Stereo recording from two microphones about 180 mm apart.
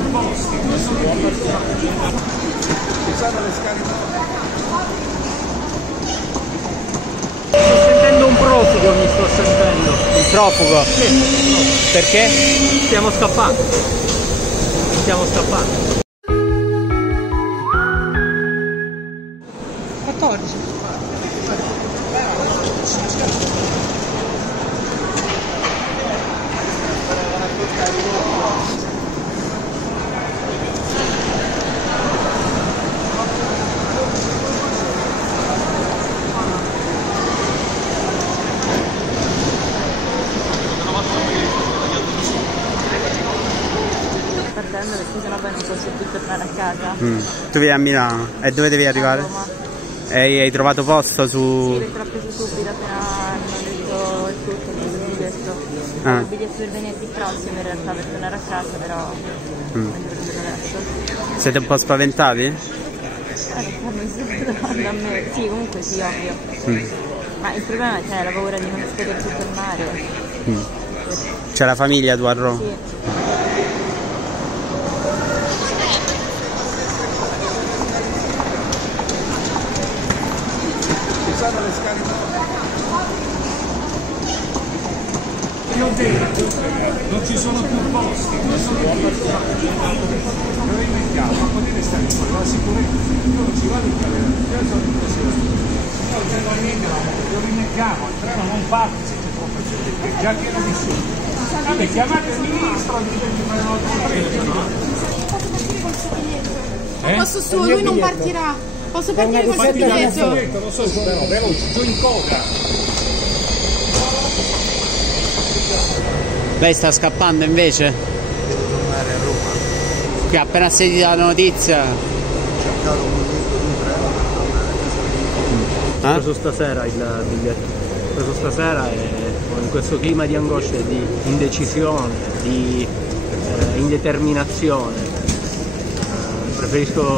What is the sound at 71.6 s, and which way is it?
Speech, 20° right (ahead or behind).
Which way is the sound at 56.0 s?
10° right (ahead or behind).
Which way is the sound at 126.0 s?
5° left (ahead or behind).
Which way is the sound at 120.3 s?
50° right (ahead or behind).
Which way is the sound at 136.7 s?
Centre (ahead or behind).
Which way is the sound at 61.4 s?
10° right (ahead or behind).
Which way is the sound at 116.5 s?
50° right (ahead or behind).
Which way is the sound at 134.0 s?
5° left (ahead or behind).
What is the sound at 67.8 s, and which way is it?
Speech, 15° right (ahead or behind).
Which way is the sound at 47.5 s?
15° right (ahead or behind).